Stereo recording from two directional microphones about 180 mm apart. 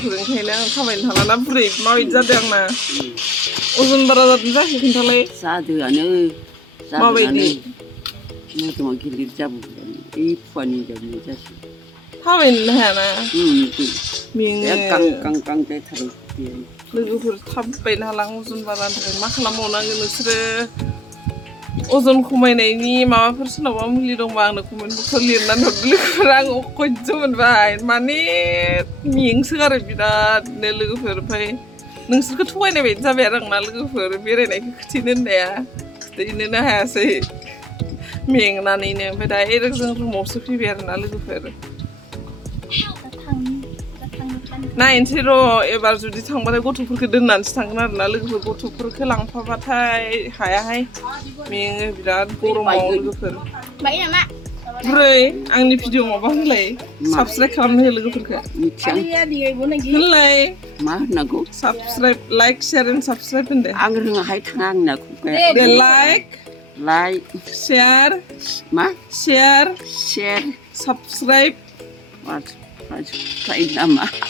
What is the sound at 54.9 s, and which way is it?
Speech, 20° left (ahead or behind).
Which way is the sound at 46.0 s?
Centre (ahead or behind).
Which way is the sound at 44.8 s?
5° left (ahead or behind).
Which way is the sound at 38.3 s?
5° left (ahead or behind).